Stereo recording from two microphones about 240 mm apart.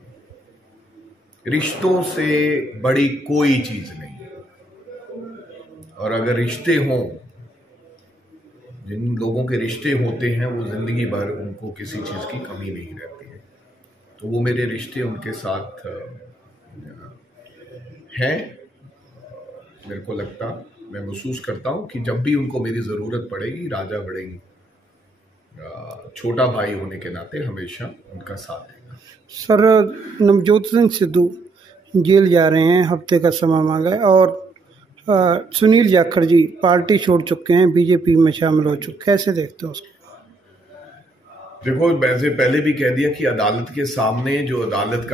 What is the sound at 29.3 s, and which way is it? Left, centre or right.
Speech, centre.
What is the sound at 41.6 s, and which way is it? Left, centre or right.
A man's voice, centre.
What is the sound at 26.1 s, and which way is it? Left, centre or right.
A man's voice, centre.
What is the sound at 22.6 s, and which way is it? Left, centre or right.
A man's voice, centre.